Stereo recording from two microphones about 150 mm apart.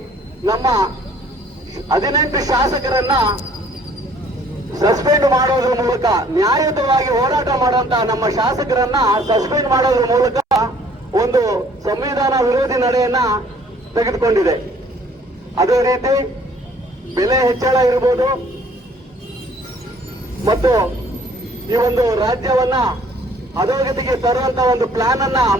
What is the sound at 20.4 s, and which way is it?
A man's voice, 25° right (ahead or behind).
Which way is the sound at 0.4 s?
25° right (ahead or behind).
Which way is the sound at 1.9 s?
25° right (ahead or behind).